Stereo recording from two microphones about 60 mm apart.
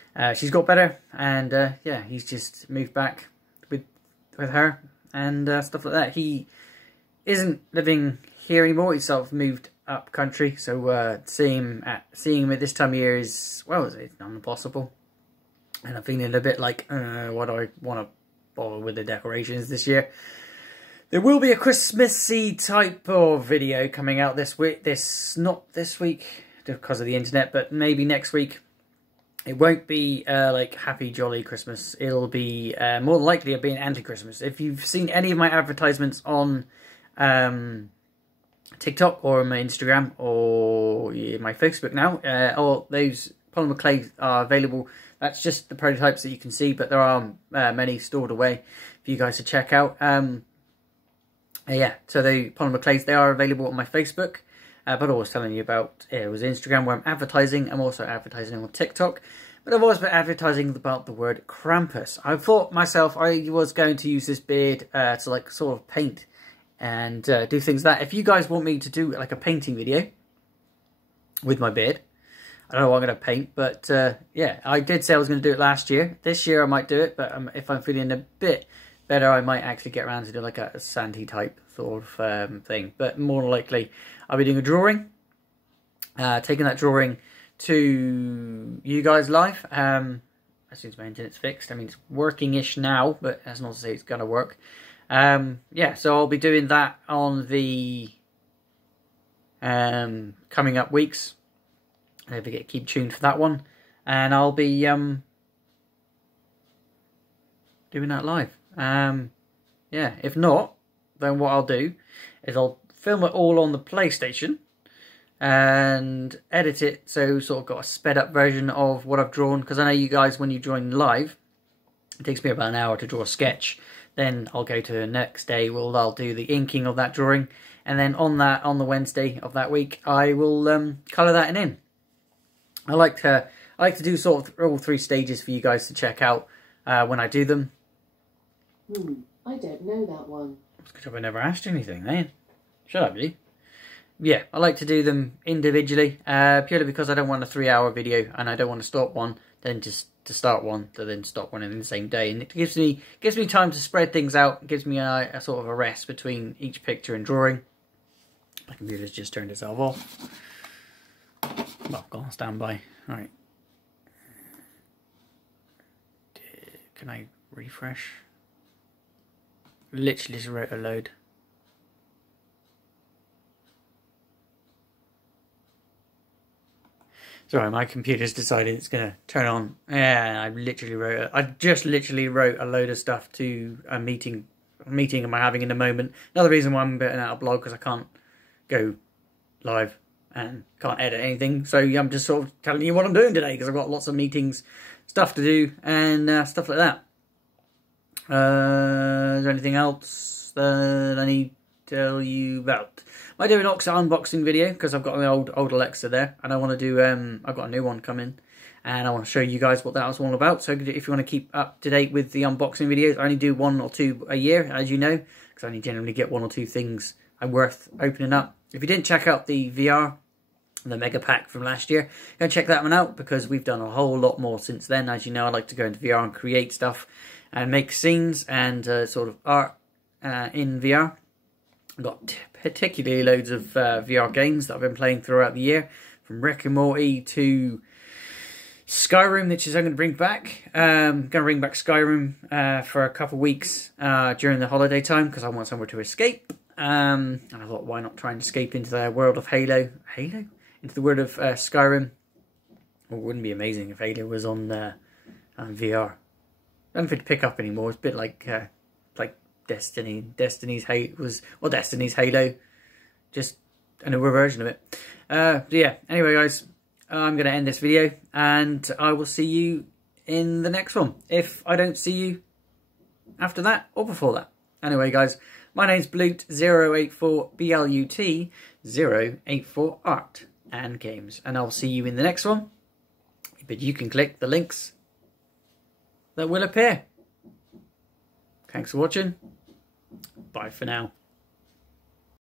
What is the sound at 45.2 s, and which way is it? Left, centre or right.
Speech, left.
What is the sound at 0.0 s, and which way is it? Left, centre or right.
Speech, left.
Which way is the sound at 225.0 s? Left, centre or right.
Left.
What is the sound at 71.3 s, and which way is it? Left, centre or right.
Speech, left.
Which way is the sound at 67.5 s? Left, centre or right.
Left.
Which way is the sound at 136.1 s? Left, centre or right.
Left.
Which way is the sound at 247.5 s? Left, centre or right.
Left.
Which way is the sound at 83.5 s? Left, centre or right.
Left.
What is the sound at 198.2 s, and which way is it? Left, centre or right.
Speech, left.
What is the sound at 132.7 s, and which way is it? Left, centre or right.
Speech, left.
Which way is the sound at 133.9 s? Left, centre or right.
Left.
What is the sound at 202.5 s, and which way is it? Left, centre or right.
Speech, left.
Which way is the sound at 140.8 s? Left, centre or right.
Left.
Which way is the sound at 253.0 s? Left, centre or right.
Left.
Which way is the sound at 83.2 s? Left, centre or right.
Left.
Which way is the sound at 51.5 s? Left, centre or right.
Left.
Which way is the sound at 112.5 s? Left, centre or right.
Left.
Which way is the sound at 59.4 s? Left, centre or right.
Left.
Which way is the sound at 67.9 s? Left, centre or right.
Left.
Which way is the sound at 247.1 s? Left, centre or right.
Left.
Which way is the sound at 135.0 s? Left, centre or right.
Left.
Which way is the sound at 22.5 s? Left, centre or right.
Left.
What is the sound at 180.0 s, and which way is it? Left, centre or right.
Speech, centre.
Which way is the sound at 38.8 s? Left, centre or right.
Left.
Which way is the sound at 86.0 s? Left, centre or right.
Left.